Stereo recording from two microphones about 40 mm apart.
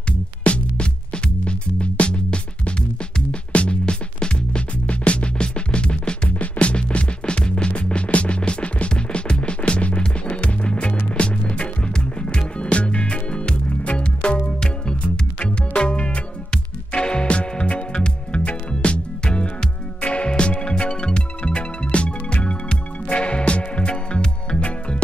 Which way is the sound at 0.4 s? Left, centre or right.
Left.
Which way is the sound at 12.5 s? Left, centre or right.
Left.